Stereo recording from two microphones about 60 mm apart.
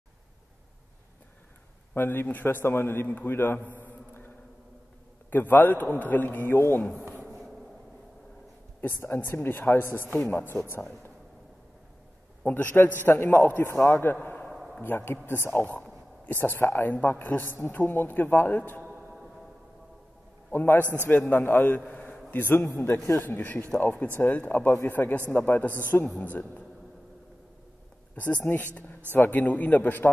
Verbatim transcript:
Meine lieben Schwestern, meine lieben Brüder, Gewalt und Religion ist ein ziemlich heißes Thema zurzeit. Und es stellt sich dann immer auch die Frage, ja, gibt es auch, ist das vereinbar, Christentum und Gewalt? Und meistens werden dann all die Sünden der Kirchengeschichte aufgezählt, aber wir vergessen dabei, dass es Sünden sind. Es ist nicht, es war genuiner Bestand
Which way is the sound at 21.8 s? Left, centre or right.
Left.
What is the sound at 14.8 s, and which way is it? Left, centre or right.
A man's voice, left.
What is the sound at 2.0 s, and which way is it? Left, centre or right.
A man's voice, left.